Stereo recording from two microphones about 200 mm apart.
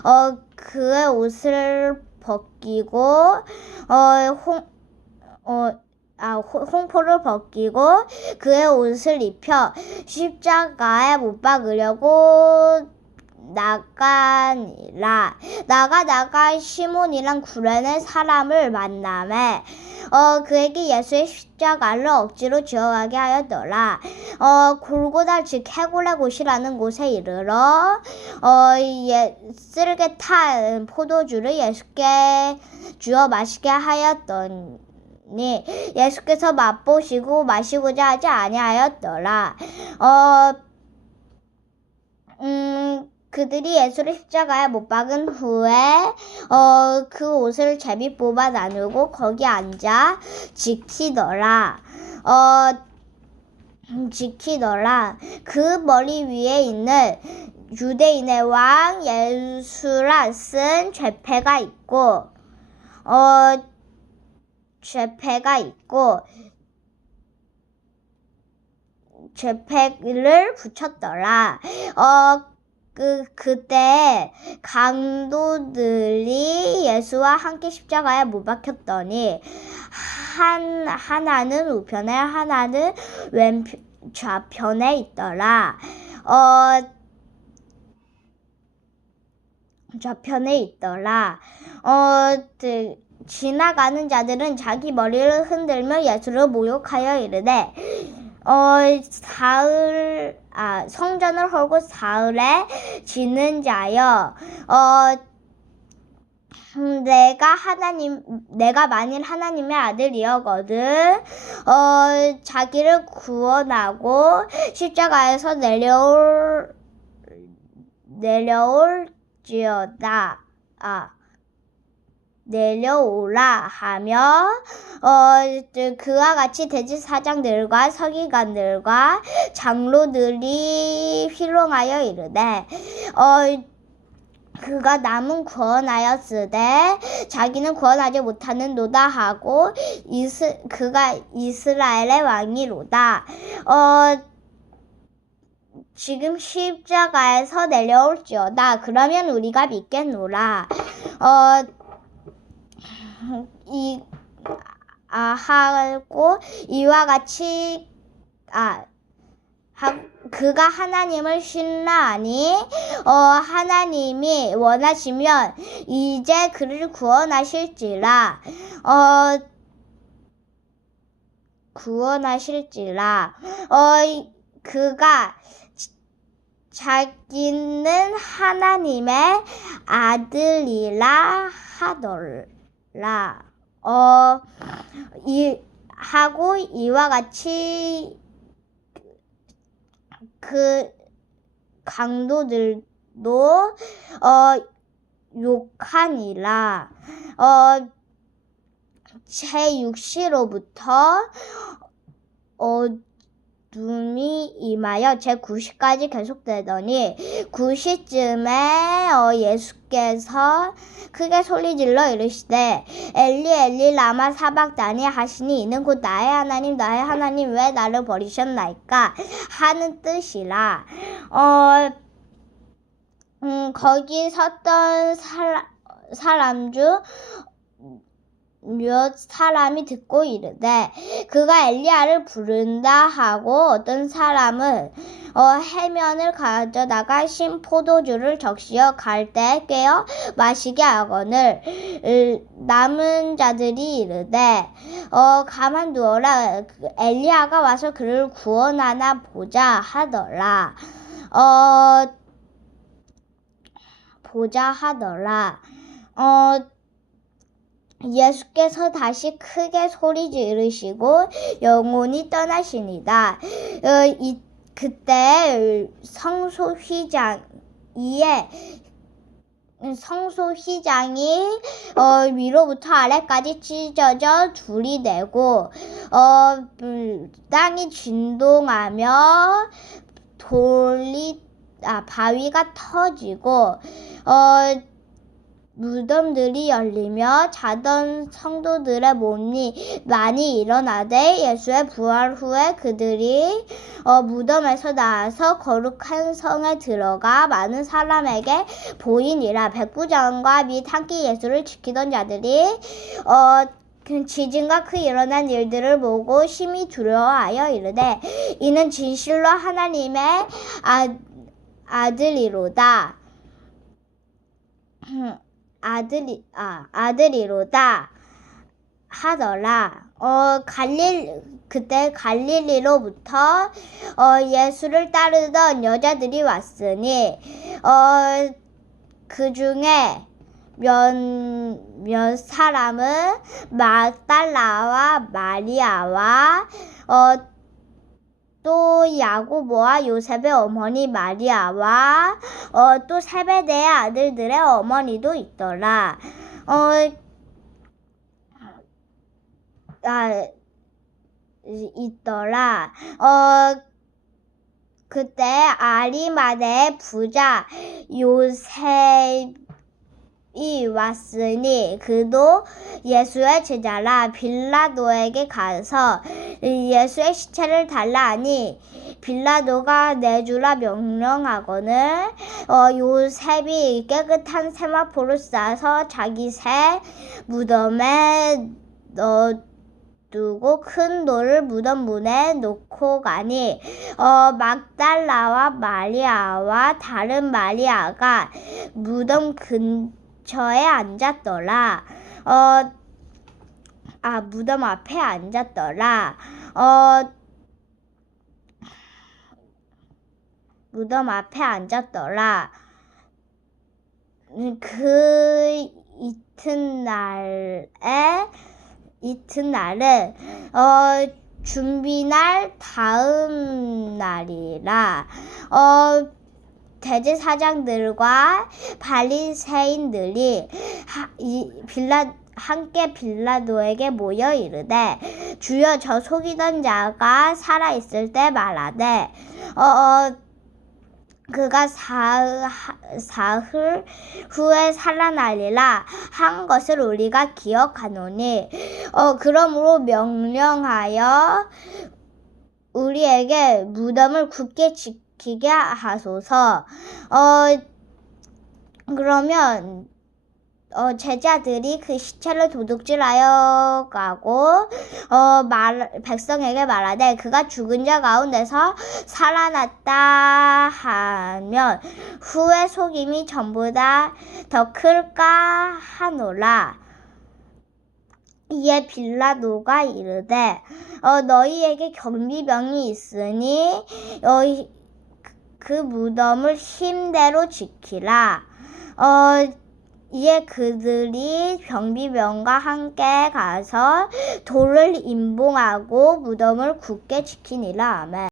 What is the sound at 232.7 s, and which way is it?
A child's voice, 25° left (ahead or behind).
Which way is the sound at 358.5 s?
10° left (ahead or behind).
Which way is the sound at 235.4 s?
20° left (ahead or behind).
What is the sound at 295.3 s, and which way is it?
Speech, 20° left (ahead or behind).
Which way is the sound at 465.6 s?
10° left (ahead or behind).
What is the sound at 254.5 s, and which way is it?
A child's voice, 20° left (ahead or behind).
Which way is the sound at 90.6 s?
5° right (ahead or behind).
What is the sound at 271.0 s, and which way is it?
A woman's voice, 20° left (ahead or behind).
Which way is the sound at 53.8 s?
Centre (ahead or behind).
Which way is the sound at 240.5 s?
20° left (ahead or behind).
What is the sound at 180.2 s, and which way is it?
Speech, 5° right (ahead or behind).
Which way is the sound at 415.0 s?
Centre (ahead or behind).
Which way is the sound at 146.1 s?
5° right (ahead or behind).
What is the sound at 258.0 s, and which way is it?
A woman's voice, 30° left (ahead or behind).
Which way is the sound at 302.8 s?
Centre (ahead or behind).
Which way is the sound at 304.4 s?
20° right (ahead or behind).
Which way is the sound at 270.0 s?
Centre (ahead or behind).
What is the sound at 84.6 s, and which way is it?
A woman's voice, 5° right (ahead or behind).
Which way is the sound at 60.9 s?
10° right (ahead or behind).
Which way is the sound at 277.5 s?
Centre (ahead or behind).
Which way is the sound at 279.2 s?
25° left (ahead or behind).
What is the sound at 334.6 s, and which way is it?
A woman's voice, centre (ahead or behind).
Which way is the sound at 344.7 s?
5° right (ahead or behind).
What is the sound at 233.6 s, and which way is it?
A child's voice, 25° left (ahead or behind).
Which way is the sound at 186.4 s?
15° left (ahead or behind).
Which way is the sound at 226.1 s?
20° left (ahead or behind).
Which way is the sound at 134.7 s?
10° left (ahead or behind).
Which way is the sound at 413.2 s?
20° left (ahead or behind).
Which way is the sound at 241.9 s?
5° left (ahead or behind).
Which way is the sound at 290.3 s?
20° left (ahead or behind).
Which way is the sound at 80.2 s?
Centre (ahead or behind).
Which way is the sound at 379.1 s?
5° right (ahead or behind).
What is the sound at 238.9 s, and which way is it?
Speech, centre (ahead or behind).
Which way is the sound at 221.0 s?
10° right (ahead or behind).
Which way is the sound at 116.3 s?
Centre (ahead or behind).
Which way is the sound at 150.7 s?
Centre (ahead or behind).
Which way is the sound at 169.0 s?
15° left (ahead or behind).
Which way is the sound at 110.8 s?
10° left (ahead or behind).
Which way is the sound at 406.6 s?
Centre (ahead or behind).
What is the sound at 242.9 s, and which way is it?
A child's voice, 20° left (ahead or behind).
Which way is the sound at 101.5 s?
15° left (ahead or behind).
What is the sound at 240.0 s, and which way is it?
A child's voice, 20° left (ahead or behind).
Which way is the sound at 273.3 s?
20° left (ahead or behind).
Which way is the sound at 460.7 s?
5° right (ahead or behind).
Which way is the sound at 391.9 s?
5° right (ahead or behind).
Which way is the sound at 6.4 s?
15° left (ahead or behind).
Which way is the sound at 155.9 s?
Centre (ahead or behind).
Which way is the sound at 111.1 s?
5° right (ahead or behind).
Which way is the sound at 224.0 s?
20° left (ahead or behind).